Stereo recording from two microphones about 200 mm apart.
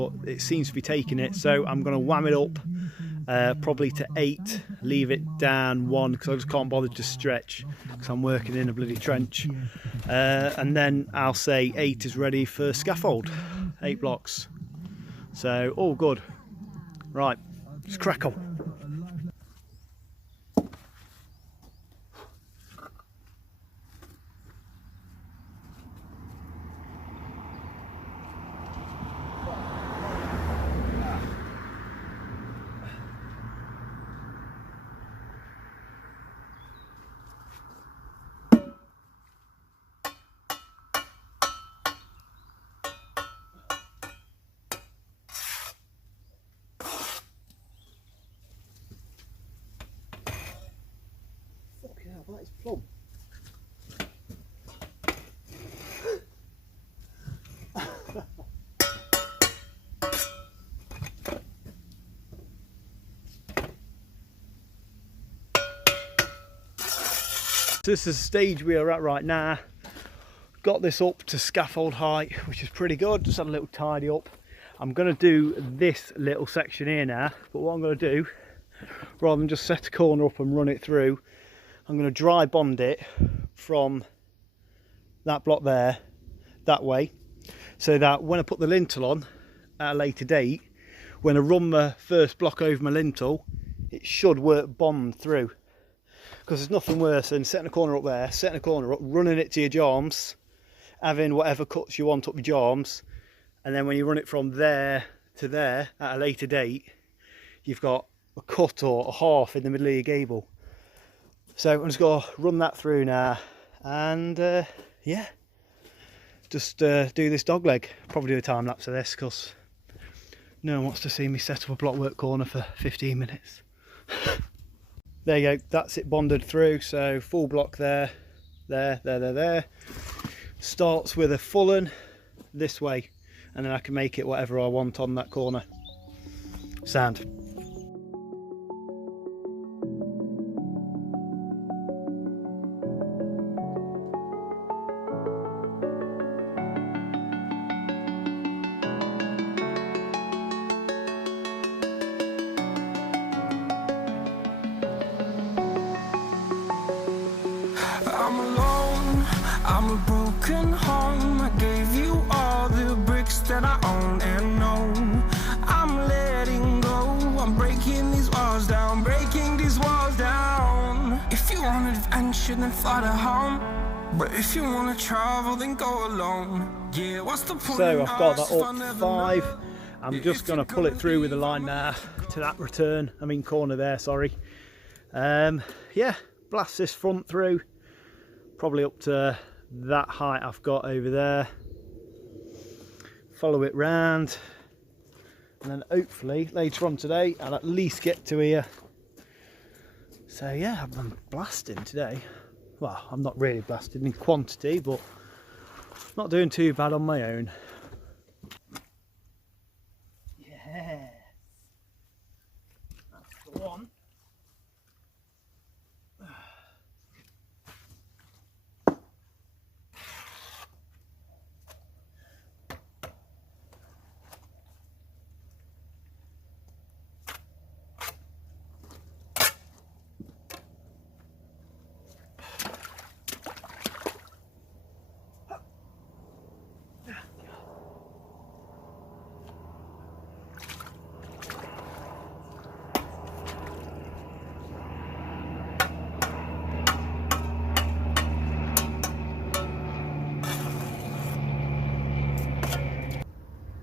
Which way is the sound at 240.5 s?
10° left (ahead or behind).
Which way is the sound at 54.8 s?
10° left (ahead or behind).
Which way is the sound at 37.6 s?
65° left (ahead or behind).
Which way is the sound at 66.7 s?
10° left (ahead or behind).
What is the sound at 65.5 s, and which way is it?
Cowbell, 10° left (ahead or behind).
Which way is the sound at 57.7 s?
10° left (ahead or behind).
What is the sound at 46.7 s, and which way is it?
Filing, 5° left (ahead or behind).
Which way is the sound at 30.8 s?
65° left (ahead or behind).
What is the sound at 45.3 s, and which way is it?
Rub, centre (ahead or behind).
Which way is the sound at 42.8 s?
Centre (ahead or behind).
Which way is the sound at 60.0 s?
10° left (ahead or behind).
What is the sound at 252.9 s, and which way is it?
Vehicle, 35° left (ahead or behind).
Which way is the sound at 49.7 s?
Centre (ahead or behind).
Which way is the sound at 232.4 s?
5° left (ahead or behind).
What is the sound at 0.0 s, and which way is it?
Speech, centre (ahead or behind).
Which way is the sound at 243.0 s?
10° left (ahead or behind).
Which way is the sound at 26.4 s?
35° right (ahead or behind).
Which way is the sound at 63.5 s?
5° left (ahead or behind).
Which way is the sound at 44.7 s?
Centre (ahead or behind).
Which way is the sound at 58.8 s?
10° left (ahead or behind).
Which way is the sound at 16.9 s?
10° right (ahead or behind).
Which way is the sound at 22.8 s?
5° left (ahead or behind).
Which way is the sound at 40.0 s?
Centre (ahead or behind).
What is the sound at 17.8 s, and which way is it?
Speech, 10° right (ahead or behind).